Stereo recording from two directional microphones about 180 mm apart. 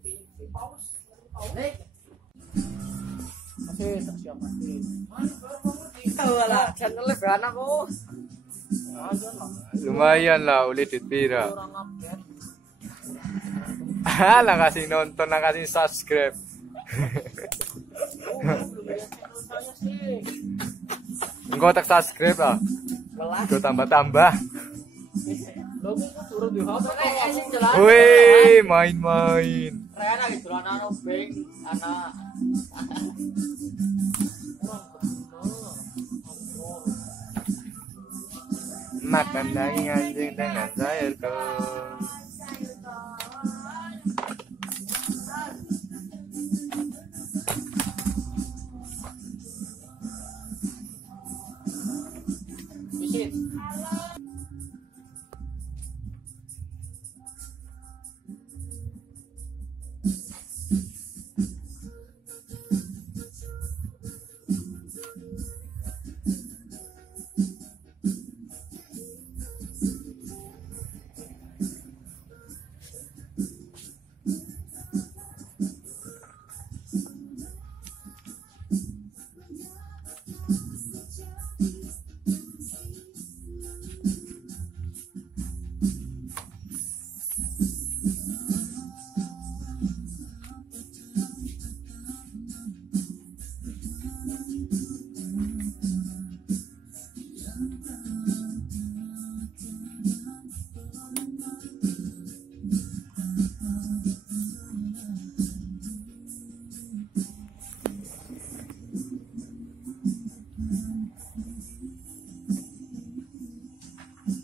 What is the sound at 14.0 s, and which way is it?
A man's voice, 5° left (ahead or behind).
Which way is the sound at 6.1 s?
45° left (ahead or behind).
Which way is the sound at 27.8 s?
Centre (ahead or behind).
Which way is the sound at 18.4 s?
10° left (ahead or behind).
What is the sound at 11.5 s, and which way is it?
A man's voice, 15° left (ahead or behind).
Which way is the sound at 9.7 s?
Centre (ahead or behind).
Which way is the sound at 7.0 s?
25° left (ahead or behind).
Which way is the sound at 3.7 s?
15° left (ahead or behind).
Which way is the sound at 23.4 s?
15° left (ahead or behind).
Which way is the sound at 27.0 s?
30° left (ahead or behind).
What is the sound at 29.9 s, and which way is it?
Speech, 35° left (ahead or behind).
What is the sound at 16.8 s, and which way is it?
Music, 5° left (ahead or behind).